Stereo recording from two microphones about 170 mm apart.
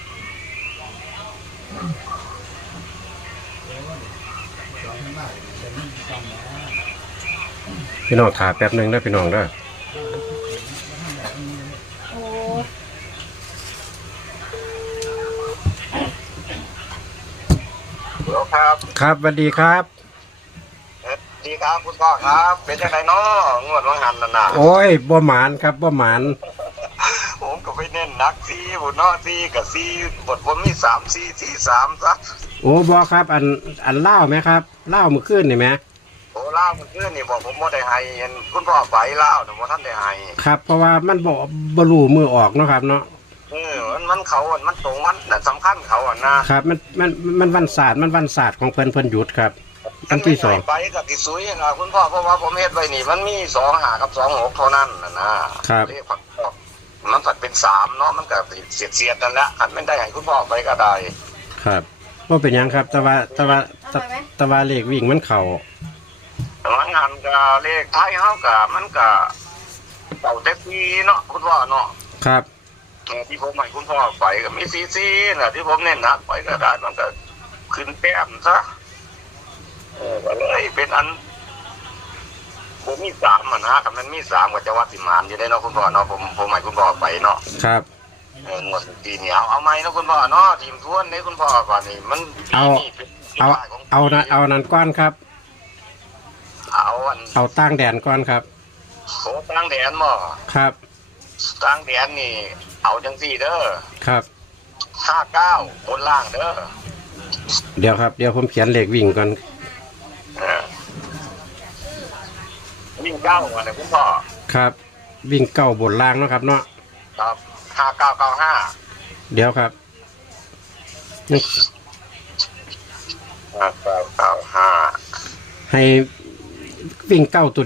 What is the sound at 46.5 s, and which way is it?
A man's voice, 55° left (ahead or behind).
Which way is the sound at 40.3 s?
55° left (ahead or behind).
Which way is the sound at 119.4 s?
55° left (ahead or behind).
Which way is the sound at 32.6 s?
60° left (ahead or behind).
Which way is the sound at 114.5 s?
55° left (ahead or behind).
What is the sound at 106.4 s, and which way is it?
Speech, centre (ahead or behind).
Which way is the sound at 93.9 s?
55° left (ahead or behind).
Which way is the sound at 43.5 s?
Centre (ahead or behind).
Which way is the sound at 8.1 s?
5° left (ahead or behind).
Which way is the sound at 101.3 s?
Centre (ahead or behind).